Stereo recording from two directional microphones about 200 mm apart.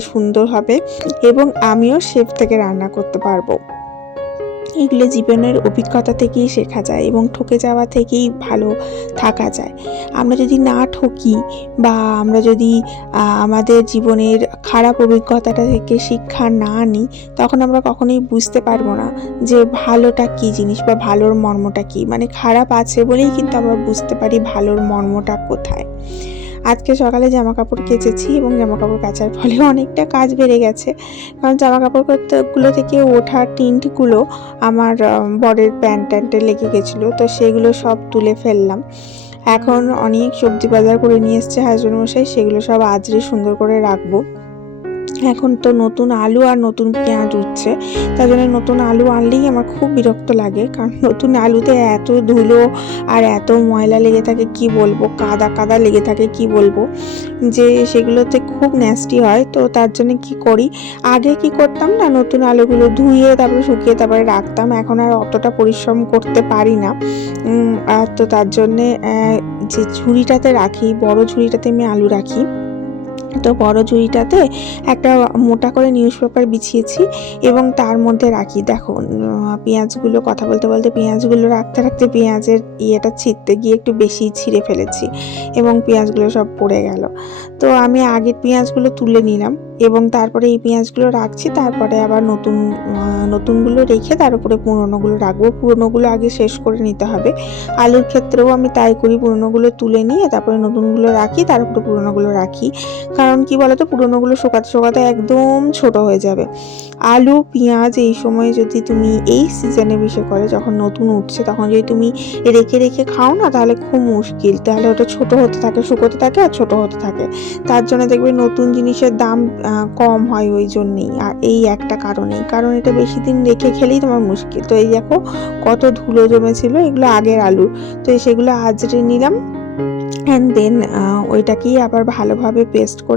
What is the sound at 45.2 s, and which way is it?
Speech, 35° left (ahead or behind).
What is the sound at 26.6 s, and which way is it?
Speech, 35° left (ahead or behind).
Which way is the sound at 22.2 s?
40° left (ahead or behind).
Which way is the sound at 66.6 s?
40° left (ahead or behind).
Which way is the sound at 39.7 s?
30° left (ahead or behind).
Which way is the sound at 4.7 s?
35° left (ahead or behind).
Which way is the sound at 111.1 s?
35° left (ahead or behind).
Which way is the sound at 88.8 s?
35° left (ahead or behind).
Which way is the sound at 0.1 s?
35° left (ahead or behind).